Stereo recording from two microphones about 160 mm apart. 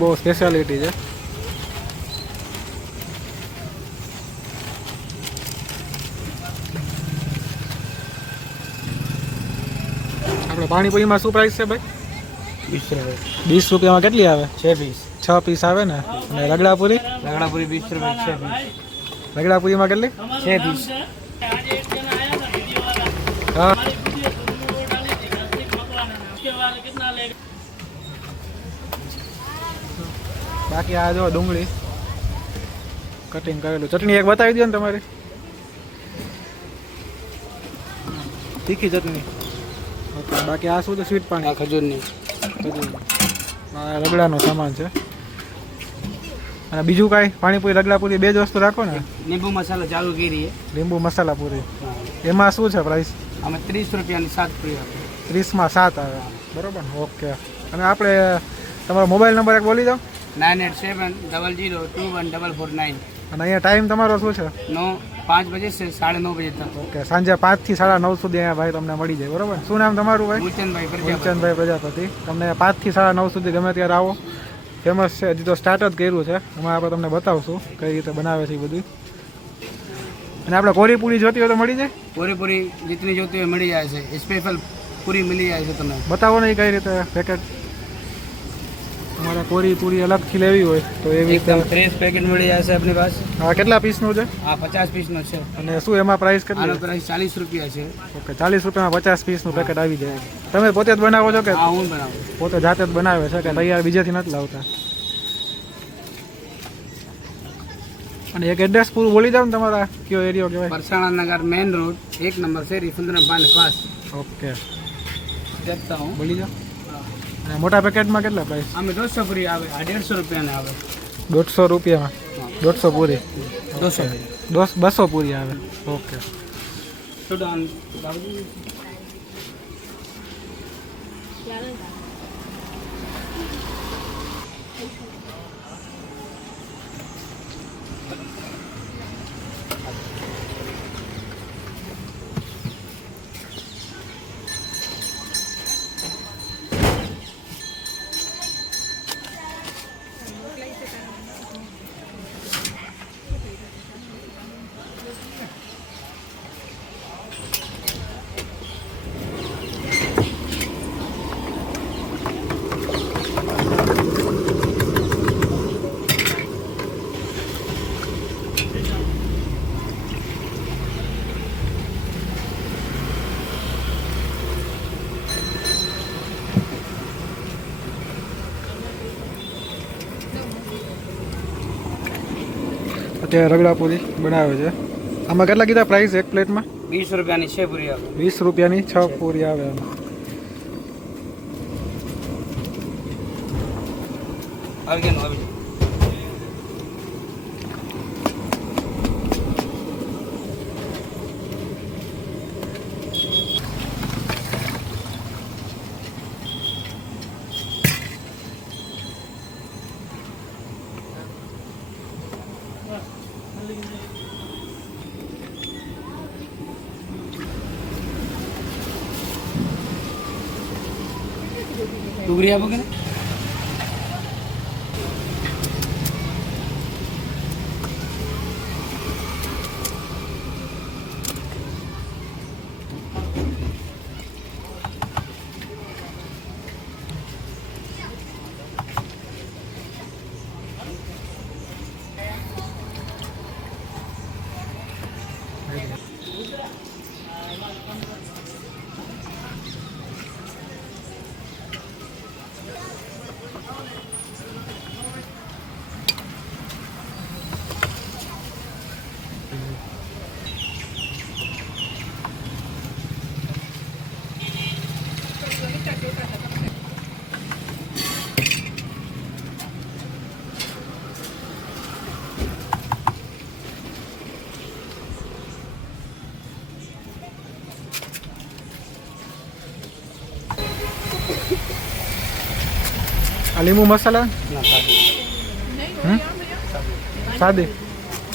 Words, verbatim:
બહુ સ્પેશિયાલિટી છે. આપણે પાણીપુરીમાં શું પ્રાઇસ છે ભાઈ? વીસ રૂપિયા. વીસ રૂપિયામાં કેટલી આવે? છ પીસ. છ પીસ આવે ને. અને રગડાપુરી? રગડાપુરી વીસ રૂપિયા છ પીસ. રગડાપુરીમાં કેટલી? છ પીસ. હા બાકી આ જો ડુંગળી કટિંગ કરેલું. ચટણી એક બતાવી દો ને તમારી, તીખી ચટણી. ઓકે બાકી આ શું છે? સ્વીટ પાણી. ખજૂરની. ખજૂર રગડાનો સામાન છે. અને બીજું કાંઈ? પાણીપુરી રગડાપુરી બે જ વસ્તુ રાખો ને. લીંબુ મસાલા ચાલુ કરી. લીંબુ મસાલા પૂરી એમાં શું છે પ્રાઇસ? અમે ત્રીસ રૂપિયાની સાત પૂરી આપે. ત્રીસમાં સાત આવે બરોબર. ઓકે અને આપણે તમારો મોબાઈલ નંબર એક બોલી દો. Nine eight seven double zero two one double four nine. અને અહીંયા ટાઈમ તમારો શું છે? નવ પાંચ બજે છે સાડા નવ બજે તક. ઓકે સાંજે પાંચ થી સાડા નવ સુધી અહીંયા ભાઈ તમને મળી જાય બરોબર. શું નામ તમારું ભાઈ? મૂલચંદભાઈ પ્રજાપતિ. મૂલચંદભાઈ પ્રજાપતિ. તમને પાંચ થી સાડા નવ સુધી ગમે ત્યારે આવો. ફેમસ છે, હજી તો સ્ટાર્ટ જ કર્યું છે. એમાં આપણે તમને બતાવશું કઈ રીતે બનાવે છે એ બધું. અને આપણે કોરીપુરી જોતી હોય તો મળી જાય? કોરીપુરી જેટલી જોતી હોય મળી જાય છે. સ્પેશિયલ પૂરી મળી જાય છે. તમે બતાવો ને કઈ રીતે પેકેટ. તમારે કોરી પૂરી અલગથી લેવી હોય તો એવી એકદમ ફ્રેશ પેકેટ મળી જાય છે આપણી પાસે. હા કેટલા પીસનું છે? હા પચાસ પીસનું છે. અને શું એમાં પ્રાઇસ કેટલી? આનો પ્રાઇસ ચાલીસ રૂપિયા છે. ઓકે ચાલીસ રૂપિયામાં પચાસ પીસનું પેકેટ આવી જાય. તમે પોતે જ બનાવો છો કે? હા હું બનાવું. પોતે જાતે જ બનાવે છે કે તૈયાર બીજેથી નથી લાવતા? અને એક એડ્રેસ પૂરું બોલી જાવ ને તમારા, કયો એરિયો કહેવાય? પરસાણા નગર મેઇન રોડ એક નંબર શેરી સુંદરમ પાન પાસ. ઓકે દેખતા હું બોલી જાઓ. અને મોટા પેકેટમાં કેટલા પ્રાઇસ? અમે દોઢસો પૂરી આવે. આ દેડસો રૂપિયાને આવે. દોઢસો રૂપિયામાં દોઢસો પૂરી? દોઢસો દોસ બસો પૂરી આવે. ઓકે અત્યારે રગડાપુરી બનાવે છે. આમાં કેટલા કીધા પ્રાઇસ એક પ્લેટમાં? વીસ રૂપિયાની છ પૂરી આવે. વીસ રૂપિયાની છ પૂરી આવે. ટુકડી આપો કે લીંબુ મસાલા સાદી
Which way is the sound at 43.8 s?
Centre (ahead or behind).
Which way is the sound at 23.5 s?
Centre (ahead or behind).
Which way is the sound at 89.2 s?
5° right (ahead or behind).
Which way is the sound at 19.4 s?
20° left (ahead or behind).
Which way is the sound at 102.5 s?
5° left (ahead or behind).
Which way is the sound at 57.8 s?
10° left (ahead or behind).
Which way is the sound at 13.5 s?
30° left (ahead or behind).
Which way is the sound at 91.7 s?
50° left (ahead or behind).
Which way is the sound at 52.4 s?
20° left (ahead or behind).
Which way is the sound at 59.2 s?
15° left (ahead or behind).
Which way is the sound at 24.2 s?
15° left (ahead or behind).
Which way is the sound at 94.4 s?
50° left (ahead or behind).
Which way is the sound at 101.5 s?
20° left (ahead or behind).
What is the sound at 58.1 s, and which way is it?
Speech, 25° left (ahead or behind).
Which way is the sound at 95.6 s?
10° left (ahead or behind).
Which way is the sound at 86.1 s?
Centre (ahead or behind).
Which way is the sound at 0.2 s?
5° left (ahead or behind).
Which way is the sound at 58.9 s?
5° left (ahead or behind).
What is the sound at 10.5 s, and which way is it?
Speech, 5° left (ahead or behind).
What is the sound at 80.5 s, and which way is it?
Speech, centre (ahead or behind).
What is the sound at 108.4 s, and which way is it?
Speech, 5° left (ahead or behind).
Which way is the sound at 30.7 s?
Centre (ahead or behind).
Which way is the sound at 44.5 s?
5° right (ahead or behind).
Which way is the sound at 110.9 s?
15° left (ahead or behind).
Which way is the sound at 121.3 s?
Centre (ahead or behind).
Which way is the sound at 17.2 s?
20° left (ahead or behind).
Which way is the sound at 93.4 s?
Centre (ahead or behind).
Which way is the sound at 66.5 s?
15° left (ahead or behind).